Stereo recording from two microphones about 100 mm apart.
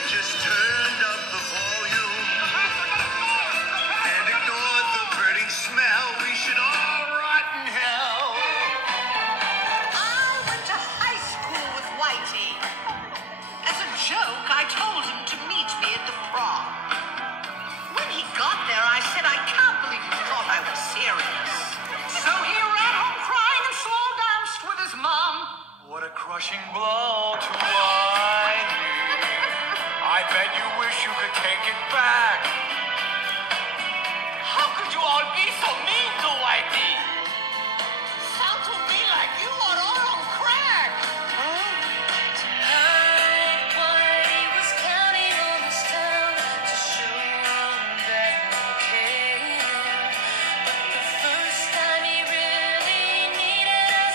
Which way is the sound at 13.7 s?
20° right (ahead or behind).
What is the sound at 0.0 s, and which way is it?
Music, 5° left (ahead or behind).